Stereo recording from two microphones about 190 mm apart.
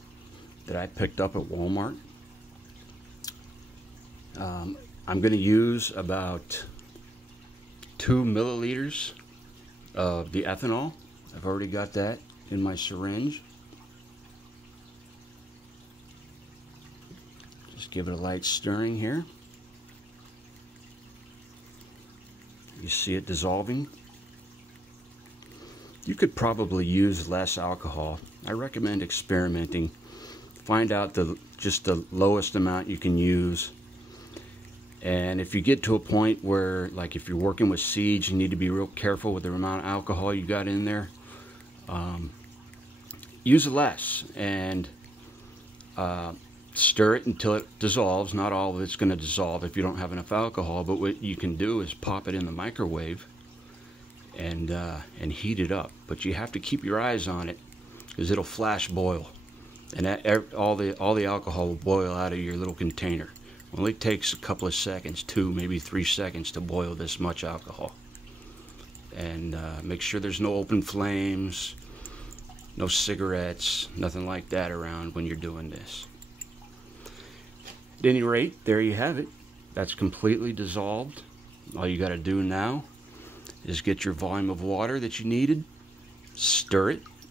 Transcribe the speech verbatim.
that I picked up at Walmart. Um, I'm going to use about two milliliters of the ethanol. I've already got that in my syringe. Just give it a light stirring here. You see it dissolving. You could probably use less alcohol. I recommend experimenting. Find out the just the lowest amount you can use. And if you get to a point where, like if you're working with seeds, you need to be real careful with the amount of alcohol you got in there. Um, use less and uh, stir it until it dissolves. Not all of it's going to dissolve if you don't have enough alcohol, but what you can do is pop it in the microwave and uh, and heat it up. But you have to keep your eyes on it because it'll flash boil, and that, all the all the alcohol will boil out of your little container. It only takes a couple of seconds, two, maybe three seconds to boil this much alcohol. And uh, make sure there's no open flames, no cigarettes, nothing like that around when you're doing this. At any rate, there you have it. That's completely dissolved. All you got to do now is get your volume of water that you needed, stir it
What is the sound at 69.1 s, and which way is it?
Speech, centre (ahead or behind).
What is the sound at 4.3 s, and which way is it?
Speech, 20° left (ahead or behind).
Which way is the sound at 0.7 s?
15° left (ahead or behind).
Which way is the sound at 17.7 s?
25° left (ahead or behind).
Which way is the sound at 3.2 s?
20° left (ahead or behind).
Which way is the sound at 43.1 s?
10° left (ahead or behind).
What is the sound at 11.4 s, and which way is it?
Speech, 20° left (ahead or behind).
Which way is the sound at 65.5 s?
Centre (ahead or behind).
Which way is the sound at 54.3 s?
5° left (ahead or behind).